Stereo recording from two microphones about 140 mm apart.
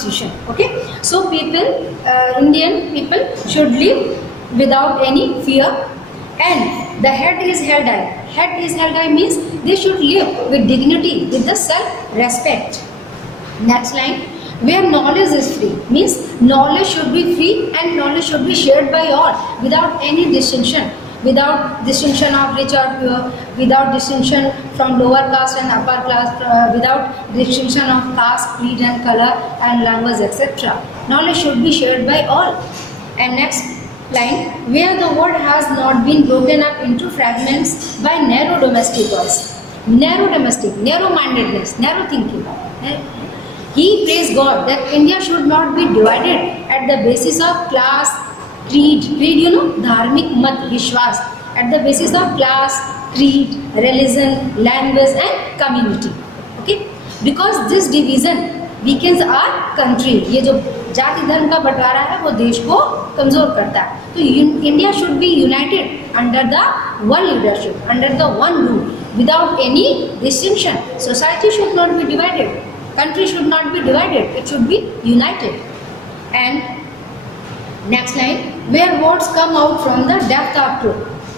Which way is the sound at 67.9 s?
40° left (ahead or behind).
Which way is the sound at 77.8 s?
45° left (ahead or behind).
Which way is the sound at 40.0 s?
35° left (ahead or behind).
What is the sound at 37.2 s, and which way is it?
A woman's voice, 40° left (ahead or behind).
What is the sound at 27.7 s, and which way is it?
A woman's voice, 35° left (ahead or behind).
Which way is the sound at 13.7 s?
45° left (ahead or behind).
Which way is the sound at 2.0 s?
40° left (ahead or behind).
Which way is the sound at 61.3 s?
35° left (ahead or behind).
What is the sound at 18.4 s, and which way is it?
A woman's voice, 35° left (ahead or behind).